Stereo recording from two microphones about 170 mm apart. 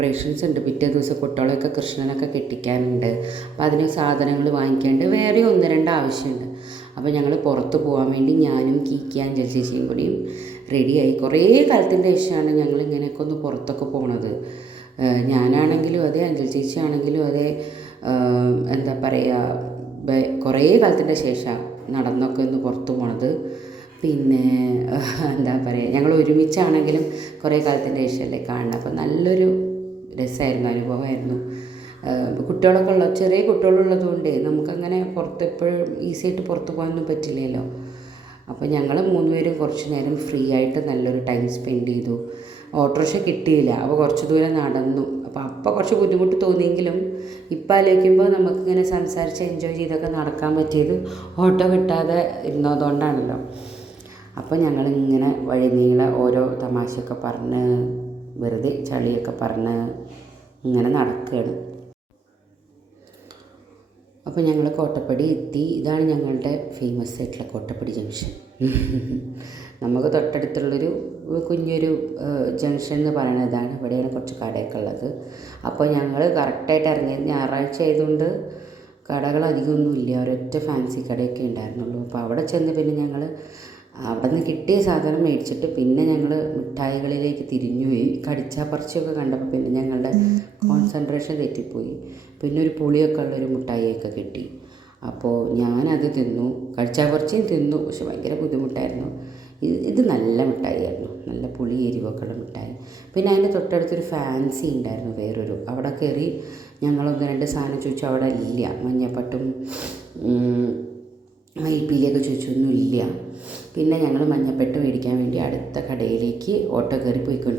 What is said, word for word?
Operations ഉണ്ട്. പിറ്റേ ദിവസം കുട്ടികളൊക്കെ കൃഷ്ണനൊക്കെ കെട്ടിക്കാനുണ്ട്. അപ്പോൾ അതിന് സാധനങ്ങൾ വാങ്ങിക്കാണ്ട് വേറെ ഒന്ന് രണ്ട് ആവശ്യമുണ്ട്. അപ്പോൾ ഞങ്ങൾ പുറത്ത് പോകാൻ വേണ്ടി ഞാനും കീക്കിയാൻ ചേച്ചിയും കൂടിയും റെഡിയായി. കുറേ കാലത്തിൻ്റെ ശേഷമാണ് ഞങ്ങൾ ഇങ്ങനെയൊക്കെ ഒന്ന് പുറത്തൊക്കെ പോണത്. ഞാനാണെങ്കിലും അതെ, അഞ്ചൽ ചേച്ചി ആണെങ്കിലും അതെ, എന്താ പറയുക, കുറേ കാലത്തിൻ്റെ ശേഷമാണ് നടന്നൊക്കെ ഒന്ന് പുറത്ത് പോണത്. പിന്നെ എന്താ പറയുക, ഞങ്ങൾ ഒരുമിച്ചാണെങ്കിലും കുറേ കാലത്തിൻ്റെ ശേഷമല്ലേ കാണണം. അപ്പോൾ നല്ലൊരു രസമായിരുന്നു, അനുഭവമായിരുന്നു. കുട്ടികളൊക്കെ ഉള്ള ചെറിയ കുട്ടികളുള്ളത് കൊണ്ട് നമുക്കങ്ങനെ പുറത്ത് എപ്പോഴും ഈസി ആയിട്ട് പുറത്ത് പോകാനൊന്നും പറ്റില്ലല്ലോ. അപ്പോൾ ഞങ്ങൾ മൂന്നുപേരും കുറച്ച് നേരം ഫ്രീ ആയിട്ട് നല്ലൊരു ടൈം സ്പെൻഡ് ചെയ്തു. ഓട്ടോറിക്ഷ കിട്ടിയില്ല, അപ്പോൾ കുറച്ച് ദൂരം നടന്നു. അപ്പോൾ അപ്പോൾ കുറച്ച് ബുദ്ധിമുട്ട് തോന്നിയെങ്കിലും ഇപ്പം ആലോചിക്കുമ്പോൾ നമുക്കിങ്ങനെ സംസാരിച്ച് എൻജോയ് ചെയ്തൊക്കെ നടക്കാൻ പറ്റിയത് ഓട്ടോ കിട്ടാതെ ഇരുന്നതുകൊണ്ടാണല്ലോ. അപ്പോൾ ഞങ്ങളിങ്ങനെ വഴി നീളെ ഓരോ തമാശയൊക്കെ പറഞ്ഞ് വെറുതെ ചളിയൊക്കെ പറഞ്ഞ് ഇങ്ങനെ നടക്കുകയാണ്. അപ്പോൾ ഞങ്ങൾ കോട്ടപ്പടി എത്തി. ഇതാണ് ഞങ്ങളുടെ ഫേമസ് ആയിട്ടുള്ള കോട്ടപ്പടി ജംഗ്ഷൻ. നമുക്ക് തൊട്ടടുത്തുള്ളൊരു കുഞ്ഞൊരു ജംഗ്ഷൻ എന്ന് പറയുന്നത് ഇതാണ്. ഇവിടെയാണ് കുറച്ച് കടയൊക്കെ ഉള്ളത്. അപ്പോൾ ഞങ്ങൾ കറക്റ്റായിട്ട് ഇറങ്ങിയത് ഞായറാഴ്ച ആയതുകൊണ്ട് കടകൾ അധികമൊന്നുമില്ല, ഒരൊറ്റ ഫാൻസി കടയൊക്കെ ഉണ്ടായിരുന്നുള്ളൂ. അപ്പോൾ അവിടെ ചെന്ന് പിന്നെ ഞങ്ങൾ അവിടെ നിന്ന് കിട്ടിയ സാധനം മേടിച്ചിട്ട് പിന്നെ ഞങ്ങൾ മിഠായികളിലേക്ക് തിരിഞ്ഞുപോയി. കടിച്ചാപ്പറിച്ചൊക്കെ കണ്ടപ്പോൾ പിന്നെ ഞങ്ങളുടെ കോൺസെൻട്രേഷൻ തെറ്റിപ്പോയി. പിന്നെ ഒരു പുളിയൊക്കെ ഉള്ളൊരു മിഠായിയൊക്കെ കിട്ടി. അപ്പോൾ ഞാനത് തിന്നു, കടിച്ചാപ്പറിച്ചയും തിന്നു. പക്ഷെ ഭയങ്കര ബുദ്ധിമുട്ടായിരുന്നു. ഇത് ഇത് നല്ല മിഠായിയായിരുന്നു, നല്ല പുളി എരിവൊക്കെ ഉള്ള മിഠായി. പിന്നെ അതിൻ്റെ തൊട്ടടുത്തൊരു ഫാൻസി ഉണ്ടായിരുന്നു വേറൊരു. അവിടെ കയറി ഞങ്ങളൊന്ന് രണ്ട് സാധനം ചോദിച്ചു, അവിടെ ഇല്ല. മഞ്ഞപ്പട്ടും മയിൽപ്പീലിയൊക്കെ ചോദിച്ചൊന്നും ഇല്ല. പിന്നെ ഞങ്ങൾ മഞ്ഞപ്പെട്ട് മേടിക്കാൻ വേണ്ടി അടുത്ത കടയിലേക്ക് ഓട്ടോ കയറി പോയിക്കൊണ്ടിരിക്കും.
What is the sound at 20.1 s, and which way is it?
Speech, 30° right (ahead or behind).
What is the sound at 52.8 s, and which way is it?
Speech, 5° right (ahead or behind).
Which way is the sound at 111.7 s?
20° right (ahead or behind).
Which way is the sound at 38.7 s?
20° right (ahead or behind).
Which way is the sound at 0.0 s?
40° right (ahead or behind).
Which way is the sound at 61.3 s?
25° right (ahead or behind).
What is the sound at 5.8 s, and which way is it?
Mantra, 25° right (ahead or behind).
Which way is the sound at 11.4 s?
25° right (ahead or behind).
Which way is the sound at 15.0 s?
35° right (ahead or behind).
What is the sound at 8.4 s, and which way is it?
Speech, 35° right (ahead or behind).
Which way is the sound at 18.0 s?
30° right (ahead or behind).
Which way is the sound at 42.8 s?
25° right (ahead or behind).